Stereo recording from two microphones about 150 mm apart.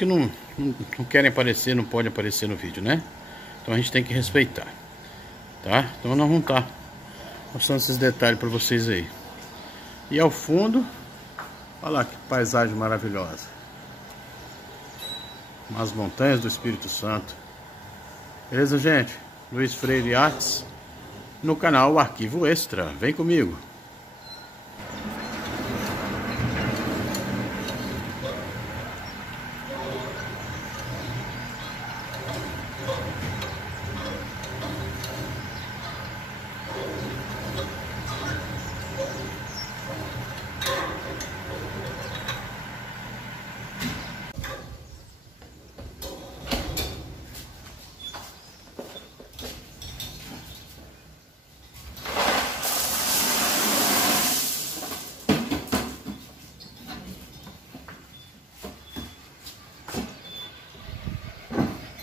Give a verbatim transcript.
que não, não, não querem aparecer, não pode aparecer no vídeo, né? Então a gente tem que respeitar, tá? Então nós vamos estar mostrando esses detalhes para vocês aí. E ao fundo, olha lá que paisagem maravilhosa. As montanhas do Espírito Santo. Beleza, gente? Luiz Freire Artes, no canal Arquivo Extra. Vem comigo.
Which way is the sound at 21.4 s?
10° left (ahead or behind).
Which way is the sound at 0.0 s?
5° left (ahead or behind).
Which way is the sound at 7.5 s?
20° left (ahead or behind).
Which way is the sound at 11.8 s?
10° left (ahead or behind).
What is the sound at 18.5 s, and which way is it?
Speech, 15° left (ahead or behind).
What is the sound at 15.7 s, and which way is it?
Speech, 15° left (ahead or behind).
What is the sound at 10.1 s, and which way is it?
Speech, 10° left (ahead or behind).